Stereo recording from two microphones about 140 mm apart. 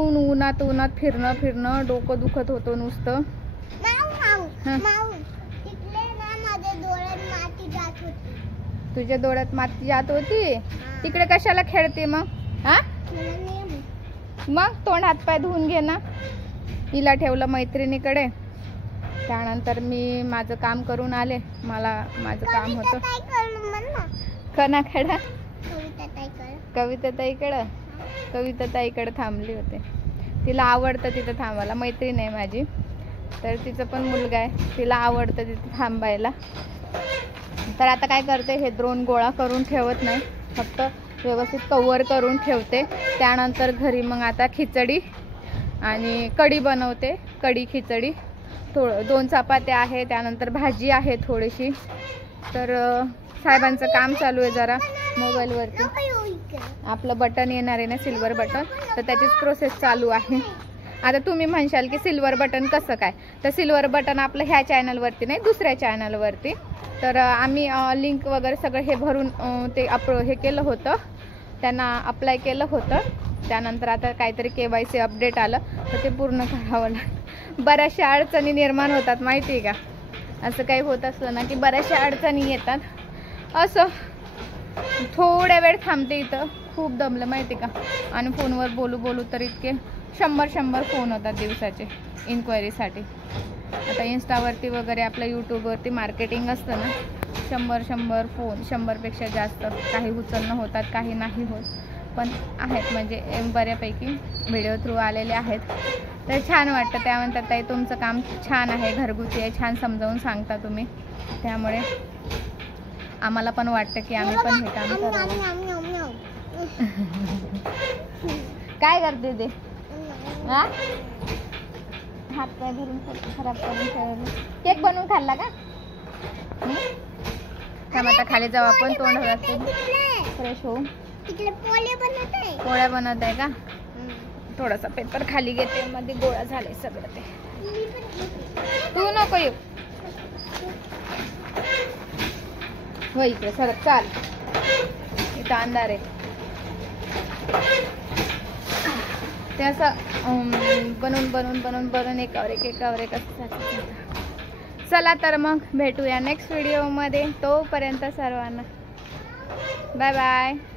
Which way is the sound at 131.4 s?
85° right.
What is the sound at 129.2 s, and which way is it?
A child's voice, 90° right.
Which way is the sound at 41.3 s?
25° right (ahead or behind).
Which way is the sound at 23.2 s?
10° left (ahead or behind).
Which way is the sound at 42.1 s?
10° right (ahead or behind).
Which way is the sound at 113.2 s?
10° right (ahead or behind).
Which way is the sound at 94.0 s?
10° right (ahead or behind).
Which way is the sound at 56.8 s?
30° right (ahead or behind).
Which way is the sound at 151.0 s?
10° right (ahead or behind).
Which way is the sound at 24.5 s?
Centre (ahead or behind).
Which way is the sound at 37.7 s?
10° right (ahead or behind).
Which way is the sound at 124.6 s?
25° right (ahead or behind).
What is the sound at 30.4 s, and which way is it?
A child's voice, 10° right (ahead or behind).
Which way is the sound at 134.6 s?
5° right (ahead or behind).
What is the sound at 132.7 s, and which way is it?
Speech, 15° right (ahead or behind).